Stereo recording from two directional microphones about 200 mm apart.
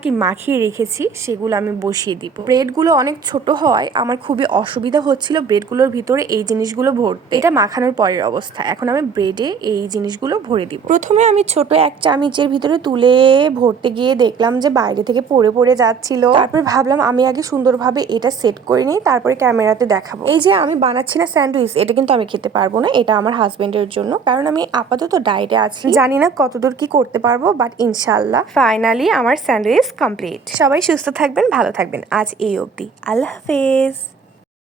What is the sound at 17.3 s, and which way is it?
A woman's voice, 20° right (ahead or behind).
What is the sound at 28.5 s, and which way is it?
A woman's voice, centre (ahead or behind).